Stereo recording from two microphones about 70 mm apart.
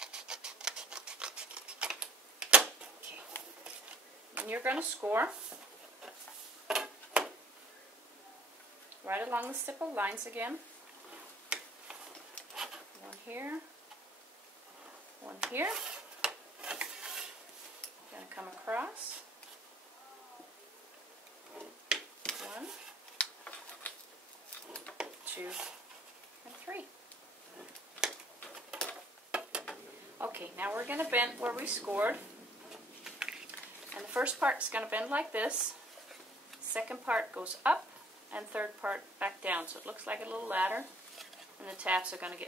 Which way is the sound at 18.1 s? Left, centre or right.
Right.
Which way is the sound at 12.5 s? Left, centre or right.
Centre.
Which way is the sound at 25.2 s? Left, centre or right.
Right.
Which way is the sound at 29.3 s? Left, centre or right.
Centre.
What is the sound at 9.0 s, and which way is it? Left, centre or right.
A woman's voice, right.